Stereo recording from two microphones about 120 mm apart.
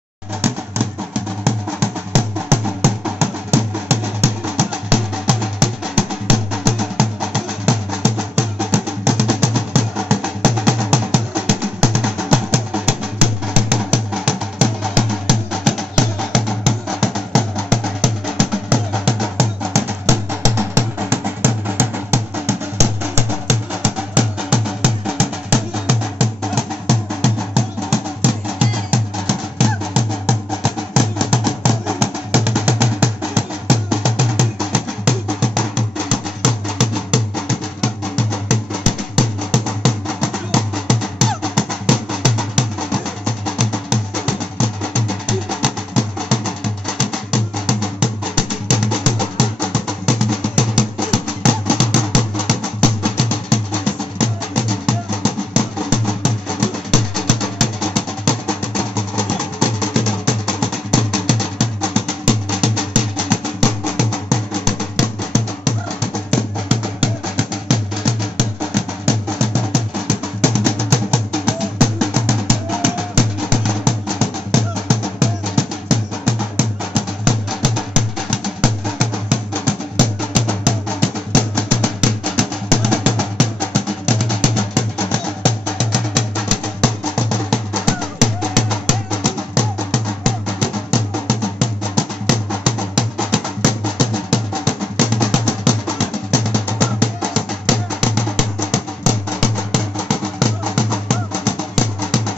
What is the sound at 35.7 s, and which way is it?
Music, 5° right (ahead or behind).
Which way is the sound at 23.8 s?
10° right (ahead or behind).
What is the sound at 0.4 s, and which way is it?
Music, 15° right (ahead or behind).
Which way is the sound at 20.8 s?
20° right (ahead or behind).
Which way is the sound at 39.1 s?
5° right (ahead or behind).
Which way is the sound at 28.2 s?
15° right (ahead or behind).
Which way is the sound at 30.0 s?
10° right (ahead or behind).